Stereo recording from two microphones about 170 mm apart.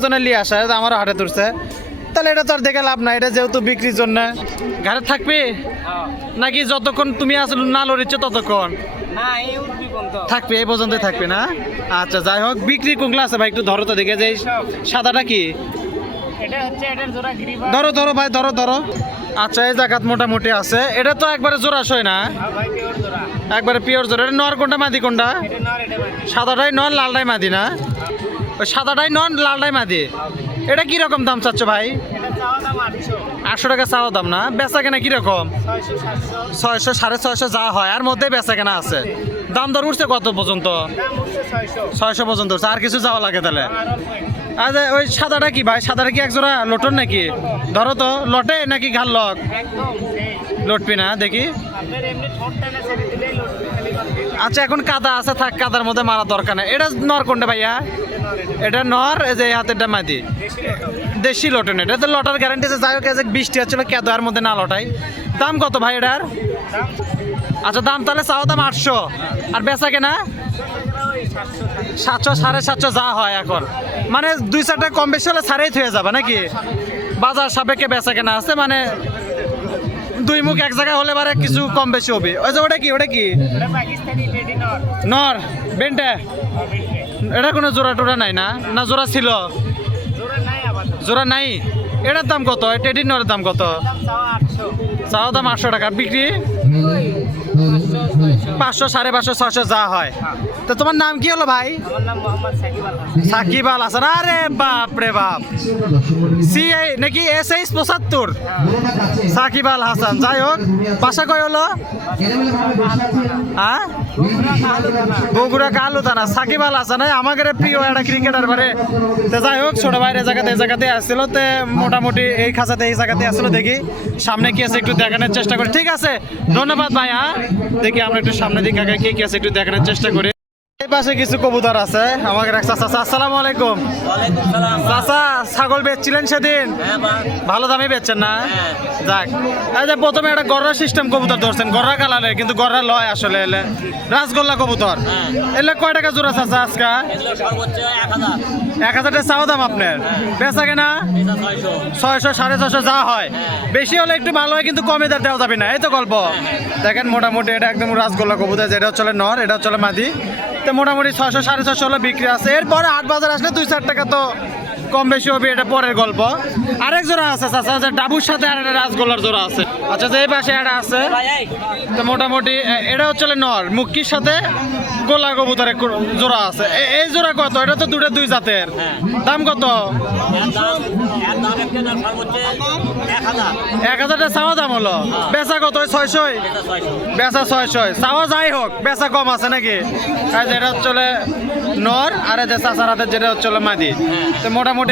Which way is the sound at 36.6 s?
15° left (ahead or behind).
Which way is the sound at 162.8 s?
20° left (ahead or behind).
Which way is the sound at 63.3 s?
Centre (ahead or behind).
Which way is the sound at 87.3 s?
5° left (ahead or behind).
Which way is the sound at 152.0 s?
10° left (ahead or behind).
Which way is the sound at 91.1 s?
5° left (ahead or behind).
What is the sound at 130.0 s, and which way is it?
Speech, 5° right (ahead or behind).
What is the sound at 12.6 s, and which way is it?
A man's voice, 10° left (ahead or behind).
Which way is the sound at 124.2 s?
5° left (ahead or behind).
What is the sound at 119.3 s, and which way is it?
Speech, 10° left (ahead or behind).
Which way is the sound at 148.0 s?
30° left (ahead or behind).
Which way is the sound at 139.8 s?
5° left (ahead or behind).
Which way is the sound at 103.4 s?
15° left (ahead or behind).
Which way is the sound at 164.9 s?
10° left (ahead or behind).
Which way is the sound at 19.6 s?
25° left (ahead or behind).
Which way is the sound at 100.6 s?
30° left (ahead or behind).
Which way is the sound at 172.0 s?
5° left (ahead or behind).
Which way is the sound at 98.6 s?
10° left (ahead or behind).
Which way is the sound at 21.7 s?
5° left (ahead or behind).